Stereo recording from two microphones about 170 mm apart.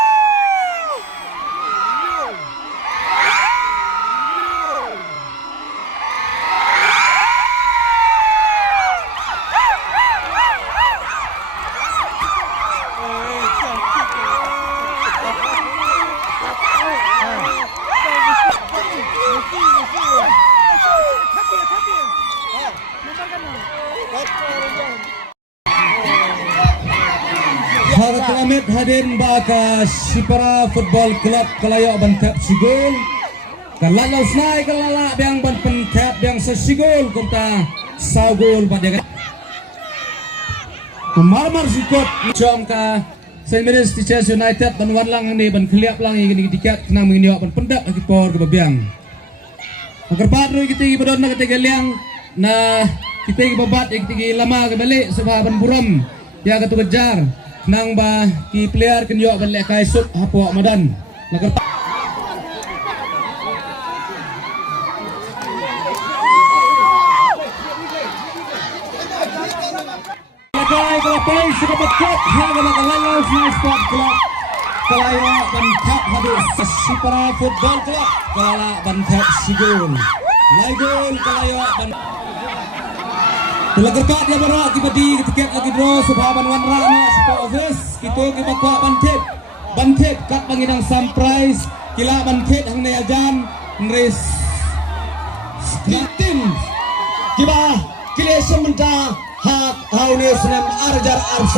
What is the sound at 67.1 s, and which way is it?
Run, 5° right (ahead or behind).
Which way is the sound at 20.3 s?
60° right (ahead or behind).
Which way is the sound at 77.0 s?
50° right (ahead or behind).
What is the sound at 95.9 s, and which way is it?
Music, 45° right (ahead or behind).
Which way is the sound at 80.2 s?
50° right (ahead or behind).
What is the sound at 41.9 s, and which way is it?
A man's voice, 35° right (ahead or behind).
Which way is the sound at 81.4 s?
45° right (ahead or behind).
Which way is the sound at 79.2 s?
25° right (ahead or behind).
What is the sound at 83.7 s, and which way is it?
Speech, 45° right (ahead or behind).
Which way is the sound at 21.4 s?
40° right (ahead or behind).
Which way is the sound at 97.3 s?
50° right (ahead or behind).